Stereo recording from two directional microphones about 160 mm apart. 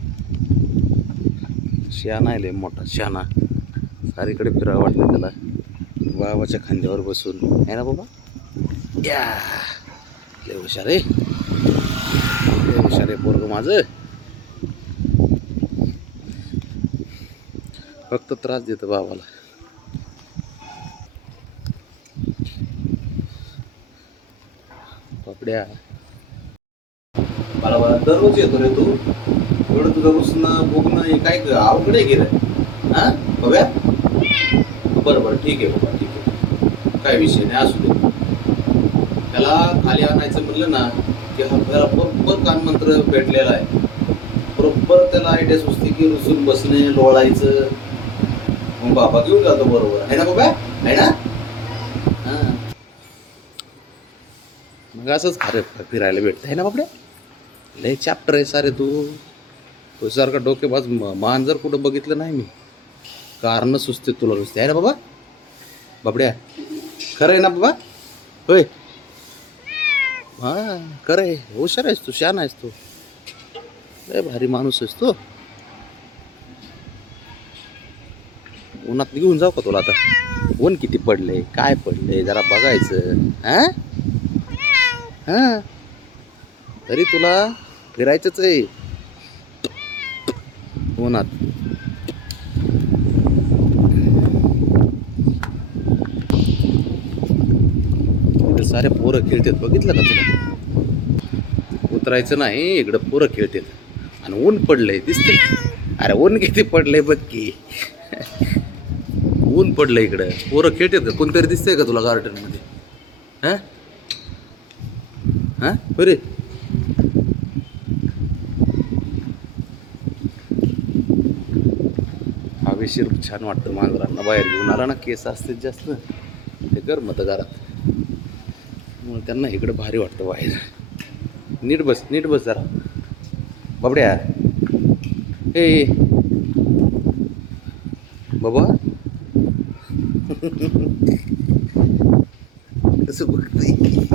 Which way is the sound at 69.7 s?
5° right (ahead or behind).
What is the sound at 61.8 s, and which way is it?
Speech, 20° left (ahead or behind).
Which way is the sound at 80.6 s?
15° left (ahead or behind).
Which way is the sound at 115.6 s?
15° left (ahead or behind).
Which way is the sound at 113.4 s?
15° left (ahead or behind).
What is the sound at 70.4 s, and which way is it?
Speech, 25° left (ahead or behind).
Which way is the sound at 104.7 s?
10° left (ahead or behind).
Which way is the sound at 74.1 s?
15° left (ahead or behind).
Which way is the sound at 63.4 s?
25° left (ahead or behind).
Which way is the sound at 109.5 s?
5° left (ahead or behind).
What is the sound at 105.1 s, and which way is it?
Speech, 10° right (ahead or behind).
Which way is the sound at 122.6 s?
15° left (ahead or behind).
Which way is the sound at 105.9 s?
10° left (ahead or behind).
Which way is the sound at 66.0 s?
25° left (ahead or behind).